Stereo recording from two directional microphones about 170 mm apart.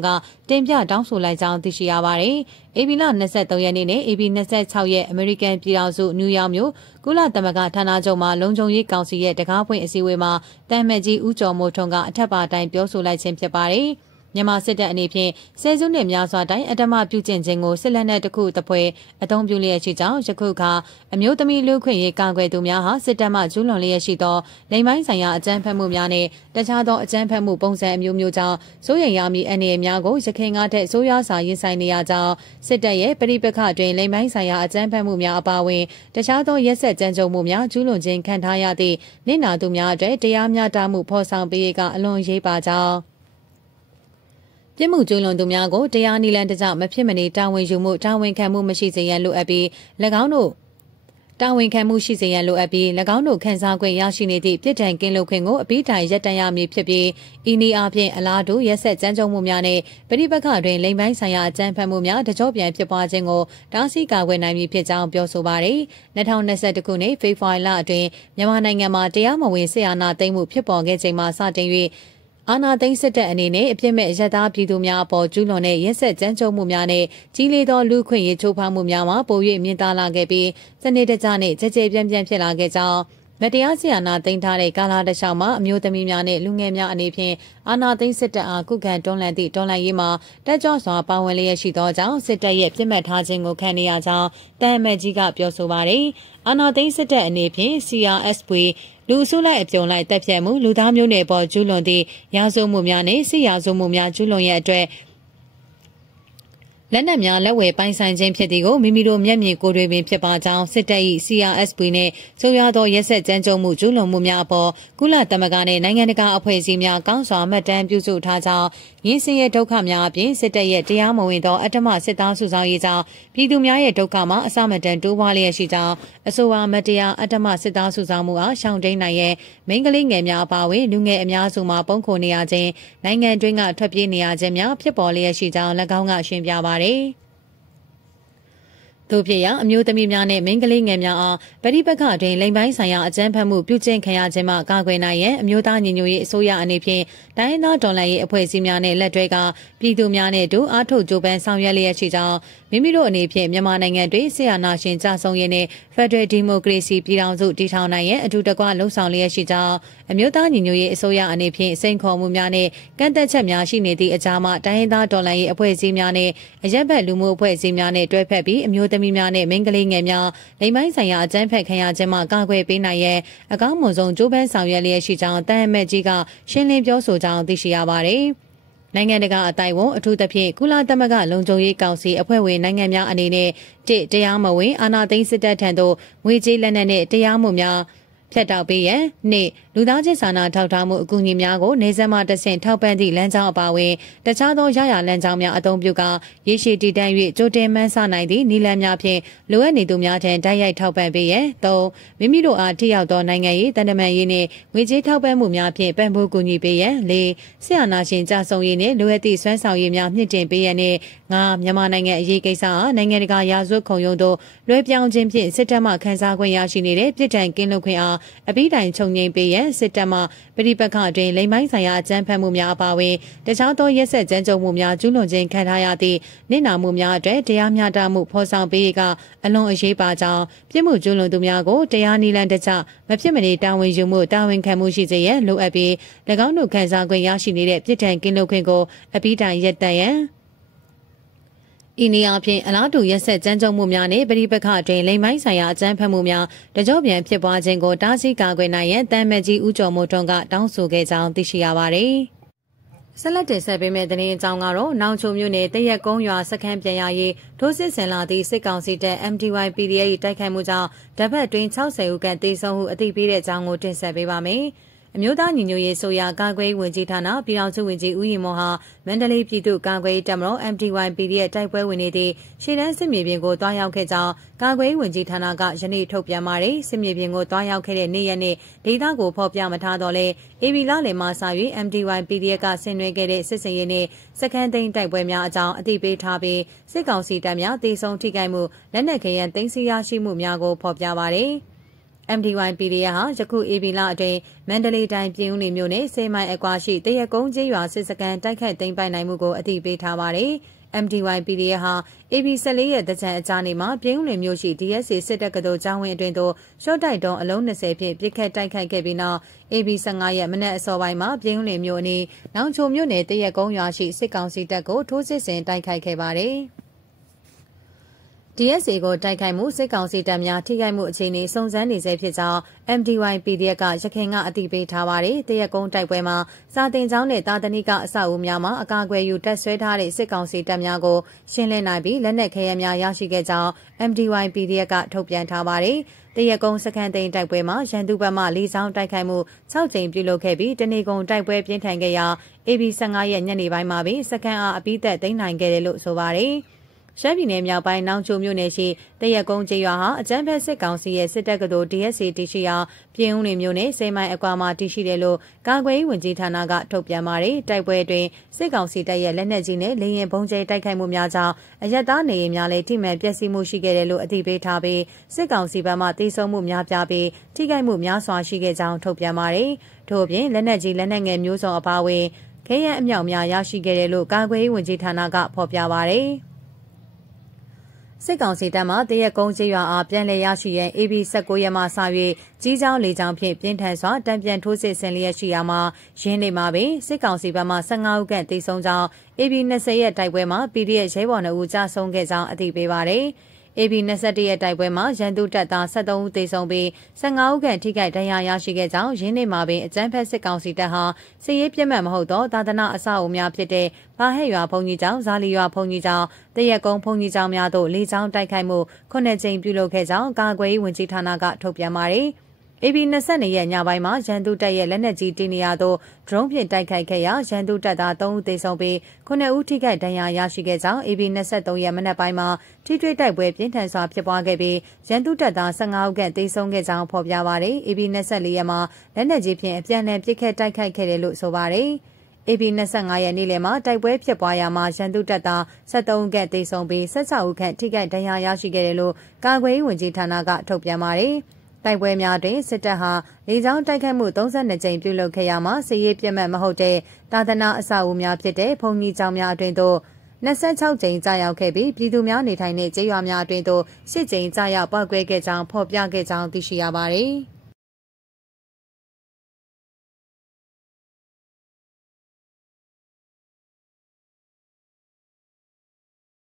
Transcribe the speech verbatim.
ကတင်ပြတောင်းဆိုလိုက်ကြောင်းသိရှိရပါတယ်။ ဧပြီလ ၂၃ ရက်နေ့နဲ့ ဧပြီ ၂၆ ရက်အမေရိကန်ပြည်ထောင်စုနယူးယောက်မြို့ကုလသမဂ္ဂဌာနချုပ်မှာလုံခြုံရေးကောင်စီရဲ့တကားဖွင့်အစည်းအဝေးမှာတမ်မတ်ကြီးဦးကျော်မိုးထွန်းကအထက်ပါတိုင်းပြောဆိုလိုက်ခြင်းဖြစ်ပါတယ်။မြန်မာစစ်တပ်အနေဖြင့်ဆယ်စုနှစ်များစွာတိုင်အတ္တမပြုကျင့်ခြင်းကိုစစ်လက်နက်တစ်ခုတစ်ဖွဲအသုံးပြုလျက်ရှိကြောင်းယခုအခါအမျိုးသမီးလူခွင့်ရေးကာကွယ်သူများဟာစစ်တပ်မှကျူးလွန်လျက်ရှိသောလိမ်ပိုင်းဆိုင်ရာအကြမ်းဖက်မှုများနဲ့တခြားသောအကြမ်းဖက်မှုပုံစံအမျိုးမျိုးကြောင့်စိုးရိမ်ရမည့်အနေအများကိုရခိုင်ကားတဲ့ဆိုးရွားစွာရင်ဆိုင်နေရကြောင်းစစ်တပ်ရဲ့ပဋိပက္ခတွင်လိမ်ပိုင်းဆိုင်ရာအကြမ်းဖက်မှုများအပါအဝင်တခြားသောရက်စက်ကြမ်းကြုတ်မှုများကျူးလွန်ခြင်းခံထားရသည့်နစ်နာသူများအတွက်တရားမျှတမှုဖော်ဆောင်ပေးရေးကအလွန်ရေးပါကြောင်းပြစ်မှုကျူးလွန်သူများကိုတရားနည်းလမ်းတကျမဖြစ်မနေတာဝန်ယူမှုတာဝန်ခံမှုမရှိစေရန်လိုအပ်ပြီး၎င်းတို့တာဝန်ခံမှုရှိစေရန်လိုအပ်ပြီး၎င်းတို့ခန်းစားခွင့်ရရှိနေသည့်ပြည်ထံကင်းလွတ်ခွင့်ကိုအပြီးတိုင်ရပ်တန့်ရမည်ဖြစ်ပြီးဤနည်းအားဖြင့်အလားတူရက်စက်ကြမ်းကြုတ်မှုများနဲ့ပဋိပက္ခတွင်လိမ်ပိုင်းဆိုင်ရာအကြမ်းဖက်မှုများတကြော့ပြန်ဖြစ်ပွားခြင်းကိုတားဆီးကာကွယ်နိုင်မည်ဖြစ်ကြောင်းပြောဆိုပါရယ်။၂၀၂၁ခုနှစ်ဖေဖော်ဝါရီလအတွင်းမြန်မာနိုင်ငံမှာတရားမဝင်စစ်အာဏာသိမ်းမှုဖြစ်ပေါ်ခဲ့ချိန်မှစတင်၍အာဏာသိမ်းစစ်တပ်အနေနဲ့အပြစ်မဲ့အရပ်သားပြည်သူများအပေါ်ကျူးလွန်တဲ့ရက်စက်ကြမ်းကြုတ်မှုများနဲ့ကြီးလေးသောလူခွင့်ရေးချိုးဖောက်မှုများမှာပို၍မြင့်တက်လာခဲ့ပြီးစနစ်တကျနဲ့ကြဲကြဲပြန့်ပြန့်ဖြစ်လာခဲ့ကြောင်းမတရားစစ်အာဏာသိမ်းထားတဲ့ကာလတစ်လျှောက်မှာအမျိုးသမီးများနဲ့လူငယ်များအနေဖြင့်အာဏာသိမ်းစစ်တပ်အားကုခံတွန်းလှန်သည့်တော်လှန်ရေးမှာတက်ကြွစွာပါဝင်လျက်ရှိသောကြောင့်စစ်တပ်ရဲ့ပြစ်မှတ်ထားခြင်းကိုခံနေရကြောင်းတမ်မတ်ကြီးကပြောဆိုပါတယ်။အာဏာသိမ်းစစ်တပ်အနေဖြင့် စီ အာ အက်စ် ဖွေလူအစုလိုက်အပြုံလိုက်တပ်ဖြတ်မှုလူသားမျိုးနွယ်ပေါ်ကျူးလွန်သည့်ရာဇဝတ်မှုများနဲ့စစ်ရာဇဝတ်မှုများကျူးလွန်ရတဲ့လက်နက်များလက်ဝယ်ပိုင်ဆိုင်ခြင်းဖြစ်သည်ကိုမိမိတို့မျက်မြင်ကိုယ်တွေ့ပင်ဖြစ်ပါကြောင်းစစ်တပ်၏ စီ အာ အက်စ် ဖွေနှင့်ဆိုးရွားသောရက်စက်ကြမ်းကြုတ်မှုကျူးလွန်မှုများအပေါ်ကုလသမဂ္ဂနှင့်နိုင်ငံတကာအဖွဲ့အစည်းများကောင်းစွာမှတ်တမ်းပြုစုထားကြောင်းရင်းစင်ရဲ့ဒုက္ခများအပြင်စစ်တပ်ရဲ့တရားမဝင်သောအတ္တမစစ်သားစုဆောင်ရေးကြောင့်ပြည်သူများရဲ့ဒုက္ခမှာအစမတန်တိုးပွားလျက်ရှိကြောင်းအဆိုပါမတရားအတ္တမစစ်သားစုဆောင်မှုအားရှောင်တိန်နိုင်ရဲ့မိန်းကလေးငယ်များအပါအဝင်လူငယ်အများစုမှာပုံခုနေရခြင်းနိုင်ငံတွင်းကထွက်ပြေးနေရခြင်းများဖြစ်ပေါ်လျက်ရှိကြောင်း၎င်းကရှင်းပြပါတယ်တို့ဖြစ်ရာအမျိုးသမီးများနဲ့မိန်းကလေးငယ်များအားပဋိပက္ခတွင်လိမ်ပိုင်းဆိုင်ရာအကြမ်းဖက်မှုပြုကျင့်ခံရခြင်းမှကာကွယ်နိုင်ရန်အမျိုးသားညီညွတ်ရေးအစိုးရအနေဖြင့်တိုင်းသားဒေါ်လာရေးအဖွဲ့အစည်းများနဲ့လက်တွဲကပြည်သူများနဲ့တို့အားထုတ်ကြိုးပမ်းဆောင်ရွက်လျက်ရှိကြောင်းမိမိတို့အနေဖြင့်မြန်မာနိုင်ငံတွင်ဆရာနာရှင်ကြဆုံရေးနဲ့ဖက်ဒရယ်ဒီမိုကရေစီပြည်ထောင်စုတည်ထောင်နိုင်ရန်အထူးတကွလှုံ့ဆော်လျက်ရှိကြောင်းအမျိုးသားညီညွတ်ရေးအစိုးရအနေဖြင့်စိန်ခေါ်မှုများနဲ့ကန့်သက်ချက်များရှိနေသည့်အကြားမှာတိုင်းသားဒေါ်လာရေးအဖွဲ့အစည်းများနဲ့အရက်ဘက်လူမှုအဖွဲ့အစည်းများနဲ့တွဲဖက်ပြီးအမျိုးသမီးများနဲ့မိန်းကလေးငယ်များလိမ်ပိုင်းဆိုင်ရာအကြမ်းဖက်ခံရခြင်းမှကာကွယ်ပေးနိုင်ရန်အကောင်းမွန်ဆုံးကြိုးပမ်းဆောင်ရွက်လျက်ရှိကြောင်းတမ်မတ်ကြီးကရှင်းလင်းပြောဆိုကြောင်းသိရှိရပါတယ်။နိုင်ငံတကာအတိုင်းအဝန်အထူးသဖြင့်ကုလသမဂ္ဂလုံခြုံရေးကောင်စီအဖွဲ့ဝင်နိုင်ငံများအနေနဲ့တစ်တရားမဝင်အာဏာသိမ်းစစ်တပ်ထံသို့ငွေကြေးလက်နက်နဲ့တရားမှုများဖြတ်တောက်ပေးရန်နှစ်လူသားချင်းစာနာထောက်ထားမှုအကူအညီများကိုနေဆက်မှတဆင့်ထောက်ပံ့သည့်လမ်းကြောင်းအပါအဝင်တခြားသောရရလမ်းကြောင်းများအသုံးပြုကာရေရှည်တည်တံ့၍ကြိုတင်မှန်းဆနိုင်သည့်နည်းလမ်းများဖြင့်လိုအပ်နေသူများထံတိုက်ရိုက်ထောက်ပံ့ပေးရန်သုံးမိမိတို့အားထိရောက်သောနိုင်ငံရေးတန်တမာရေးနှင့်ငွေကြေးထောက်ပံ့မှုများဖြင့်ပံ့ပိုးကူညီပေးရန်လေးဆရာနာရှင်ကြဆုံရေးနှင့်လိုအပ်သည့်စွမ်းဆောင်ရည်များမြင့်တင်ပေးရန်နှင့်ငါမြန်မာနိုင်ငံအရေးကိစ္စအားနိုင်ငံတကာရာဇဝတ်ခုံရုံးသို့လွှဲပြောင်းခြင်းဖြင့်စစ်တပ်မှခန်းစားခွင့်ရရှိနေတဲ့ပြည်ထံကင်းလွတ်ခွင့်အားအပြီးတိုင်ချုပ်ငြိမ်းပေးရန်စစ်တပ်မှပဋိပက္ခတွင်လိမ်ပိုင်းဆိုင်ရာအကြမ်းဖက်မှုများအပါအဝင်တခြားသောရက်စက်ကြမ်းကြုတ်မှုများကျူးလွန်ခြင်းခံထားရသည့်နစ်နာမှုများအတွက်တရားမျှတမှုဖော်ဆောင်ပေးရေးကအလွန်အရေးပါကြောင်းပြစ်မှုကျူးလွန်သူများကိုတရားနည်းလမ်းတကျမဖြစ်မနေတာဝန်ယူမှုတာဝန်ခံမှုရှိစေရန်လိုအပ်ပြီး၎င်းတို့ခံစားခွင့်ရရှိနေတဲ့ပြည်ထံကင်းလွတ်ခွင့်ကိုအပြီးတိုင်ရပ်တန့်ရန် ဤနည်းအားဖြင့်အလားတူရက်ဆက်ကြမ်းကြုတ်မှုများနှင့်ပဋိပက္ခတွင်လိမ်မိုင်းဆိုင်ရာအကြမ်းဖက်မှုများတကြော့ပြန်ဖြစ်ပွားခြင်းကိုတားဆီးကာကွယ်နိုင်ရန်တမ်းမတ်ကြီးဦးကျော်မိုးထွန်းကတောင်းဆိုခဲ့ကြောင်းသိရှိရပါသည်ဆက်လက်တင်ဆက်ပေးမယ့်သတင်းအကြောင်းကတော့နောင်ချုံမြို့နယ်တရက်ကုန်းရွာစခန်းပြန်ရရေးထိုးစစ်ဆင်လာသည့်စစ်ကောင်စီတပ် M D Y P D A တိုက်ခိုက်မှုကြောင့်တပ်ဖက်တွင်၆၀ဦးခန့်သေဆုံးမှုအသိပေးတဲ့အကြောင်းကိုတင်ဆက်ပေးပါမယ်။အမျိုးသားညီညွတ်ရေးဆိုရာကာကွယ်ဝင်ကြီးဌာနပြည်ထောင်စုဝန်ကြီးဦးရင်မောဟာမန္တလေးပြည်သူ့ကာကွယ်တပ်မတော် M D Y P D A တိုက်ပွဲဝင်နေသည့်ရှေ့တန်းစစ်မြေပြင်ကိုတွားရောက်ခဲ့ကြောင်းကာကွယ်ဝင်ကြီးဌာနကယနေ့ထုတ်ပြန်ပါတယ်။စစ်မြေပြင်ကိုတွားရောက်ခဲ့တဲ့နေ့ရက်နဲ့ဒေသကိုဖော်ပြမထားတော့လဲ A B လလယ်မှာစ၍ M D Y P D A ကဆင်နွှဲခဲ့တဲ့စစ်စင်ရေးနဲ့စခန်းသိမ်းတိုက်ပွဲများအကြောင်းအသိပေးထားပြီးစစ်ကောင်စီတပ်များတေဆုံးထိခိုက်မှုလက်နက်ခဲယမ်းသိမ်းဆည်းရရှိမှုများကိုဖော်ပြပါတယ်။ M D Y P D A ဟာယခု A B လအတွင်းမန္တလေးတိုင်းပြည်ဦးနေမြို့နယ်စေမိုင်အကွာရှိတရက်ကုန်းကျေးရွာစစ်စခန်းတိုက်ခိုက်သိမ်းပိုက်နိုင်မှုကိုအသိပေးထားပါတယ်။ M D Y P D A ဟာ A B ၁၄ရက်တကြံအကြားနေ့မှာပြည်ဦးနေမြို့ရှိ D S A စစ်တပ်ကတော်ကျောင်းဝင်းအတွင်းသို့ရှော့တိုက်တုံးအလုံး၂၀ဖြင့်ပစ်ခတ်တိုက်ခိုက်ခဲ့ပြီးနောက် A B ၁၅ရက်မနက်အစောပိုင်းမှာပြည်ဦးနေမြို့အနီးနောင်ချိုမြို့နယ်တရက်ကုန်းရွာရှိစစ်ကောင်စီတပ်ကိုထိုးစစ်ဆင်တိုက်ခိုက်ခဲ့ပါတယ်။ D S A ကိုတိုက်ခိုက်မှုစစ်ကောင်စီတပ်များထိခိုက်မှုအခြေအနေစုံစမ်းနေဆဲဖြစ်ကြောင်း M D Y P D A ကရခိုင်ကအသိပေးထားပါတယ်။တရက်ကုန်းတိုက်ပွဲမှာစာတင်ကျောင်းနဲ့တာသနိကအဆောက်အဦများမှာအကာအကွယ်ယူတပ်ဆွဲထားတဲ့စစ်ကောင်စီတပ်များကိုရှင်းလင်းနိုင်ပြီးလက်နက်ခဲယမ်းများရရှိခဲ့ကြောင်း M D Y P D A ကထုတ်ပြန်ထားပါတယ်။တရက်ကုန်းစခန်းသိမ်းတိုက်ပွဲမှာရန်သူဘက်မှလေးချောင်းတိုက်ခိုက်မှု၆ကြိမ်ပြုလုပ်ခဲ့ပြီးတနေကုန်တိုက်ပွဲပြင်းထန်ခဲ့ရာ A B ၁၅ရက်ညနေပိုင်းမှာပင်စခန်းအားအပြီးသက်သိမ်းနိုင်ခဲ့တယ်လို့ဆိုပါတယ်။ရှမ်းပြည်နယ်မြောက်ပိုင်းနောင်ချိုမြို့နယ်ရှိတရက်ကုန်းကျေးရွာဟာအကြမ်းဖက်စစ်ကောင်စီရဲ့စစ်တပ်ကတော် D S A တရှိရာပြည်ဦးနေမြို့နယ်စေမိုင်အကွာမှာတရှိတယ်လို့ကာကွယ်ရေးဝန်ကြီးဌာနကထုတ်ပြန်ပါတယ်။တိုက်ပွဲအတွင်းစစ်ကောင်စီတပ်ရဲ့လက်နက်ကြီးနဲ့လေရင်ဘုံကျဲတိုက်ခိုက်မှုများကြောင့်အရက်သားနေအိမ်များလည်းထိမှန်ပျက်စီးမှုရှိခဲ့တယ်လို့အသိပေးထားပြီးစစ်ကောင်စီဘက်မှတေဆုံးမှုများပြားပြီးထိခိုက်မှုများစွာရှိခဲ့ကြောင်းထုတ်ပြန်ပါတယ်။ထို့အပြင်လက်နက်ကြီးလက်နက်ငယ်မျိုးစုံအပါအဝင်ခဲယမ်းအမြောက်များရရှိခဲ့တယ်လို့ကာကွယ်ရေးဝန်ကြီးဌာနကဖော်ပြပါတယ်။စစ်ကောင်စီတပ်မှတရက်ကုန်းကျေးရွာအားပြန်လည်ရရှိရန် A B ၁၉ရက်မှစ၍ကြီးချောင်းလေကြောင်းဖြင့်ပြင်းထန်စွာတံပြန်ထိုးစစ်ဆင်လျက်ရှိရာမှာရင်းနေမှာပင်စစ်ကောင်စီဘက်မှ၁၅ဦးခန့်သေဆုံးကြောင်း A B ၂၀ရက်တိုက်ပွဲမှာ P D F ရဲဘော်နှစ်ဦးကြာဆုံးခဲ့ကြောင်းအသိပေးပါတယ်။ A B ၂၁ရက်တိုက်ပွဲမှာရန်သူတပ်သား၁၃ဦးသေဆုံးပြီး၁၅ဦးခန့်ထိခိုက်ဒဏ်ရာရရှိခဲ့ကြောင်းရင်းနေမှာပင်အကြမ်းဖက်စစ်ကောင်စီတပ်ဟာစစ်ရေးပြတ်မှတ်မဟုတ်သောသာသနာအဆောက်အဦများဖြစ်တဲ့ဘာဟက်ရွာဘုံကြီးကျောင်းဇာလီရွာဘုံကြီးကျောင်းတရက်ကုန်းဘုံကြီးကျောင်းများသို့လေကြောင်းတိုက်ခိုက်မှုခုနှစ်ကြိမ်ပြုလုပ်ခဲ့ကြောင်းကာကွယ်ရေးဝန်ကြီးဌာနကထုတ်ပြန်ပါတယ်။ A B ၂၂ရက်ညပိုင်းမှာရန်သူတပ်ရဲ့လက်နက်ကြီးတင်းနေရာသို့ဒရုန်းဖြင့်တိုက်ခိုက်ခဲ့ရာရန်သူတပ်သား၃ဦးသေဆုံးပြီးခုနှစ်ဦးထိခိုက်ဒဏ်ရာရရှိခဲ့ကြောင်း A B ၂၃ရက်မနက်ပိုင်းမှာထိတွေ့တိုက်ပွဲပြင်းထန်စွာဖြစ်ပွားခဲ့ပြီးရန်သူတပ်သား၁၅ဦးခန့်သေဆုံးခဲ့ကြောင်းဖော်ပြပါတယ်။ A B ၂၄ရက်မှာလက်နက်ကြီးဖြင့်အပြန်အလှန်ပစ်ခတ်တိုက်ခိုက်ခဲ့တယ်လို့ဆိုပါတယ်။ A B ၂၅ရက်နေ့လယ်မှာတိုက်ပွဲဖြစ်ပွားရာမှာရန်သူတပ်သား၁၃ဦးခန့်သေဆုံးပြီး၁၆ဦးခန့်ထိခိုက်ဒဏ်ရာရရှိခဲ့တယ်လို့ကာကွယ်ရေးဝန်ကြီးဌာနကထုတ်ပြန်ပါတယ်။တိုက်ပွဲများတွင်စစ်တပ်ဟာလေကြောင်းတိုက်ခိုက်မှု၃၂ကြိမ်ပြုလုပ်ခဲ့ရမှာစစ်ရေးပြတ်မှတ်မဟုတ်တဲ့သာသနာအဆောက်အဦများဖြစ်တဲ့ဘုံကြီးကျောင်းများအတွင်သို့၂၆ကြိမ်ကြာရောက်ခဲ့ပြီးပြည်သူများနေထိုင်တဲ့ကျေးရွာများအတွင်သို့၈ကြိမ်ကြာရောက်ပောက်ကွဲခဲ့ကြောင်းဖော်ပြခဲ့ကြောင်းသိရှိရပါတယ်။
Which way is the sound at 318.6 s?
20° right (ahead or behind).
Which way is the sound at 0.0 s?
30° right (ahead or behind).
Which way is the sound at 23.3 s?
30° right (ahead or behind).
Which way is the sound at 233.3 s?
45° right (ahead or behind).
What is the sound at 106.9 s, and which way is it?
Speech, 45° right (ahead or behind).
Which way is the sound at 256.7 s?
15° right (ahead or behind).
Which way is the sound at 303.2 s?
15° right (ahead or behind).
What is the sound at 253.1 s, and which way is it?
A woman's voice, 20° right (ahead or behind).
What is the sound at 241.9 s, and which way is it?
A woman's voice, 50° right (ahead or behind).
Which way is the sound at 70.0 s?
30° right (ahead or behind).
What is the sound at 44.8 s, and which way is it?
Speech, 30° right (ahead or behind).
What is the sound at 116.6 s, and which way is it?
Speech, 50° right (ahead or behind).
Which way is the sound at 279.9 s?
15° right (ahead or behind).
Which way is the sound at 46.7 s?
30° right (ahead or behind).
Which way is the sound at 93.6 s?
35° right (ahead or behind).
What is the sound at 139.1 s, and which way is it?
Speech, 45° right (ahead or behind).